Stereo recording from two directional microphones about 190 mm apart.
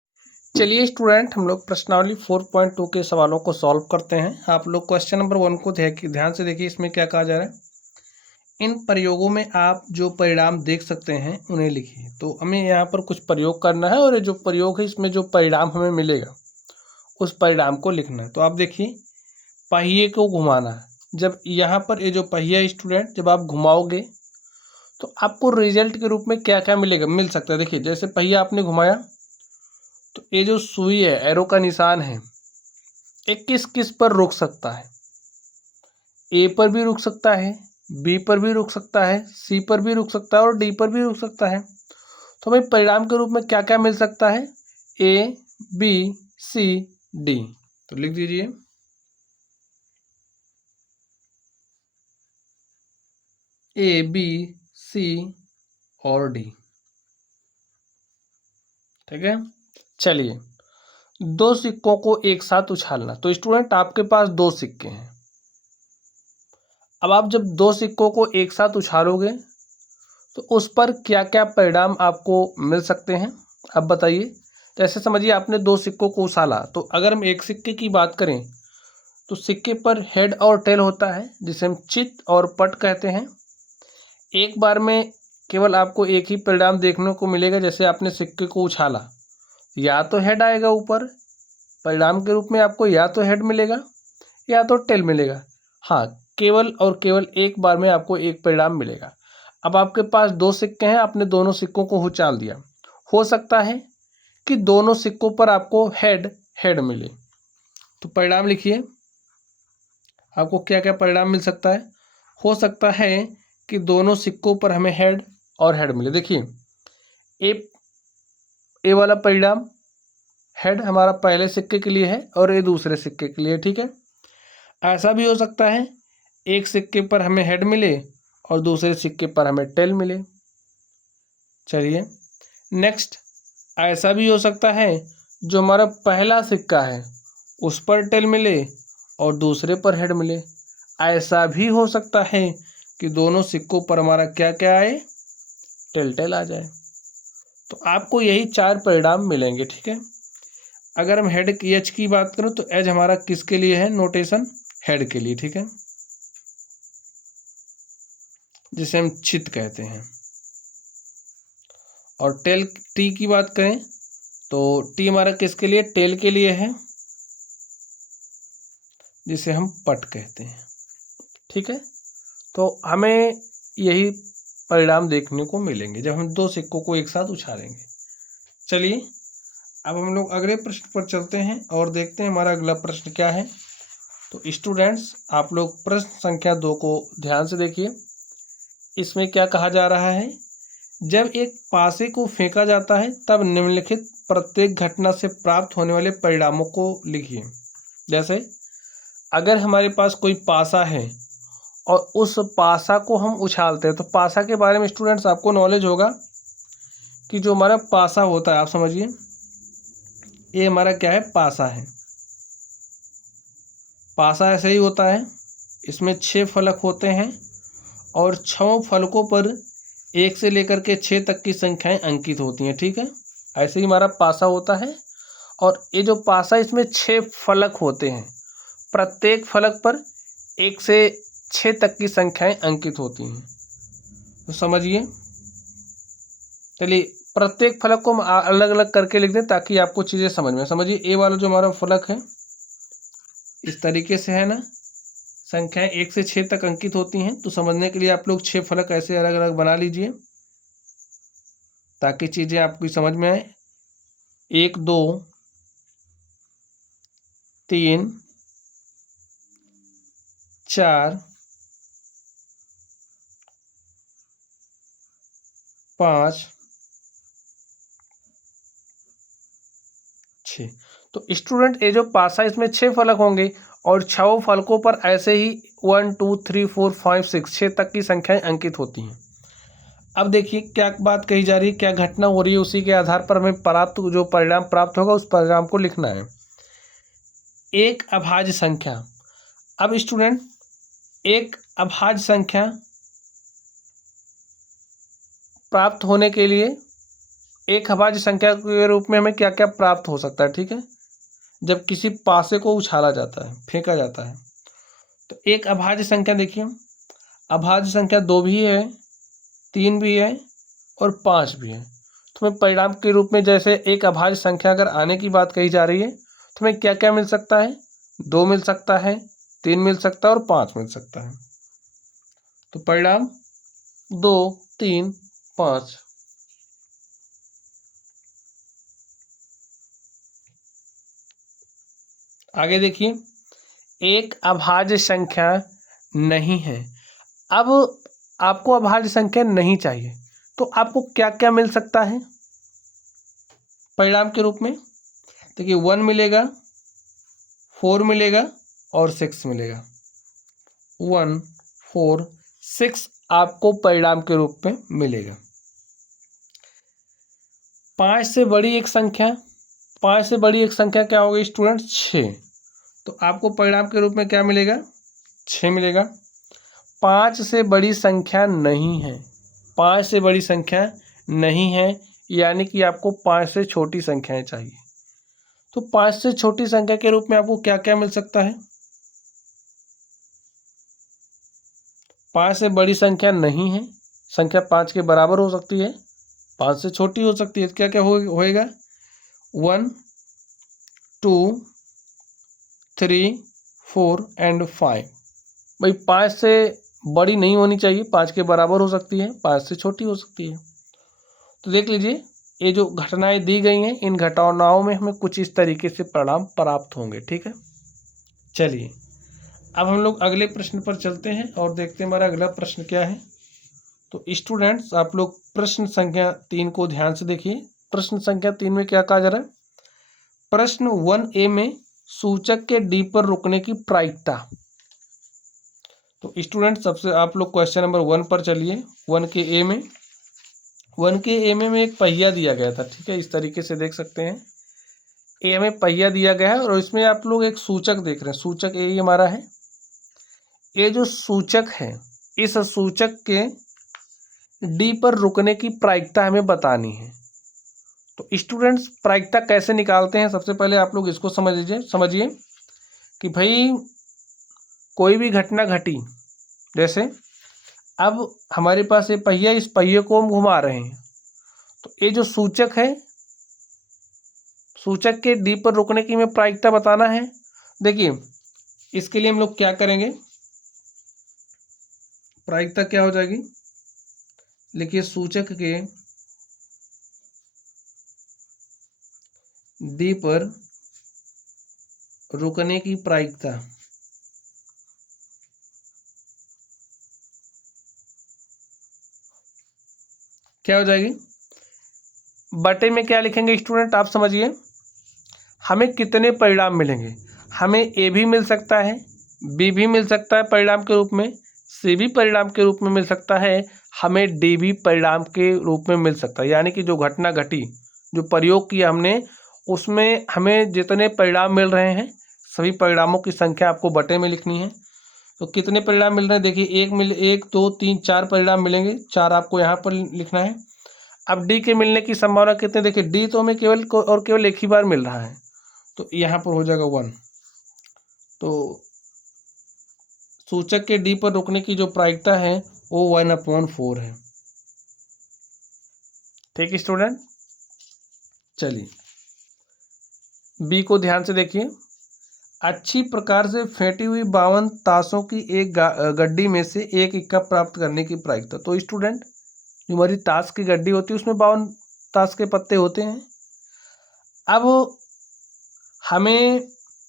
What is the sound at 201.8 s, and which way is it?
Speech, 20° left (ahead or behind).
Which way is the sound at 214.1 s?
40° left (ahead or behind).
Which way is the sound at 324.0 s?
15° left (ahead or behind).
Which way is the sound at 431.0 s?
30° left (ahead or behind).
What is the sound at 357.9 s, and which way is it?
Speech, 45° left (ahead or behind).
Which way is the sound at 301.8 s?
25° left (ahead or behind).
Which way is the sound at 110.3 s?
50° left (ahead or behind).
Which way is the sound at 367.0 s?
20° left (ahead or behind).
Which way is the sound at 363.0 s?
55° left (ahead or behind).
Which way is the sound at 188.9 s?
25° left (ahead or behind).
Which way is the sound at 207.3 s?
20° left (ahead or behind).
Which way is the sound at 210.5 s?
35° left (ahead or behind).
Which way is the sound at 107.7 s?
50° left (ahead or behind).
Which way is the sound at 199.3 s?
20° left (ahead or behind).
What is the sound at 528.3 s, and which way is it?
Speech, 40° left (ahead or behind).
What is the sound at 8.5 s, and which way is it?
Speech, 55° left (ahead or behind).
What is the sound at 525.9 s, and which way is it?
Speech, 35° left (ahead or behind).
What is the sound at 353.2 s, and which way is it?
Speech, 25° left (ahead or behind).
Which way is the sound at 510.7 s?
10° left (ahead or behind).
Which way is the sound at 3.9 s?
45° left (ahead or behind).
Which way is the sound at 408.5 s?
40° left (ahead or behind).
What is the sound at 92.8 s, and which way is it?
Speech, 20° left (ahead or behind).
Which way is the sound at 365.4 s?
40° left (ahead or behind).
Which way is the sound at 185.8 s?
35° left (ahead or behind).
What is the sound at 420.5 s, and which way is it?
Speech, 35° left (ahead or behind).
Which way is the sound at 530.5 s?
40° left (ahead or behind).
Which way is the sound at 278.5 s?
15° left (ahead or behind).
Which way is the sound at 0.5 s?
20° left (ahead or behind).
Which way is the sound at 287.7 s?
40° left (ahead or behind).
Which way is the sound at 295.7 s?
20° left (ahead or behind).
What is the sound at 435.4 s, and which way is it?
Speech, 20° left (ahead or behind).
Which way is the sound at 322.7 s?
60° left (ahead or behind).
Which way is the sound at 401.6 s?
25° left (ahead or behind).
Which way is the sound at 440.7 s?
20° left (ahead or behind).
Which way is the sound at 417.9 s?
25° left (ahead or behind).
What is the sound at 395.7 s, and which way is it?
Speech, 25° left (ahead or behind).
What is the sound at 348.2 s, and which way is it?
Speech, 35° left (ahead or behind).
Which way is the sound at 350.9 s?
50° left (ahead or behind).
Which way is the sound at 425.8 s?
30° left (ahead or behind).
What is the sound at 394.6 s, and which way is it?
Speech, 45° left (ahead or behind).